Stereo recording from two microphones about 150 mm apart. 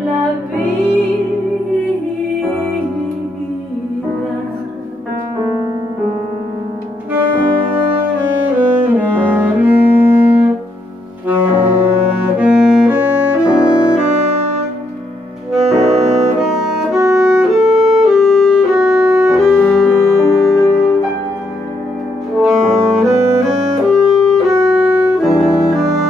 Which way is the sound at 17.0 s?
20° right (ahead or behind).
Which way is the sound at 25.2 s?
Centre (ahead or behind).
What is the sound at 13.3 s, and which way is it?
Music, 5° right (ahead or behind).